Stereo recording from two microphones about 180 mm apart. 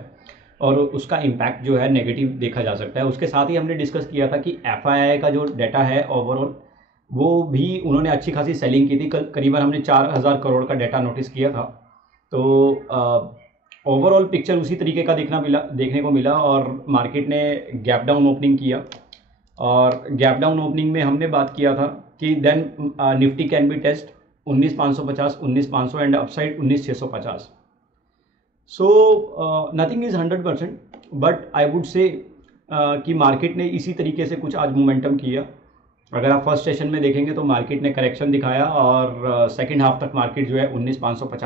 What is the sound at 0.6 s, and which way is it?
Speech, 50° right (ahead or behind).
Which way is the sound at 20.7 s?
50° right (ahead or behind).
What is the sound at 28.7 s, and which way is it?
Speech, 45° right (ahead or behind).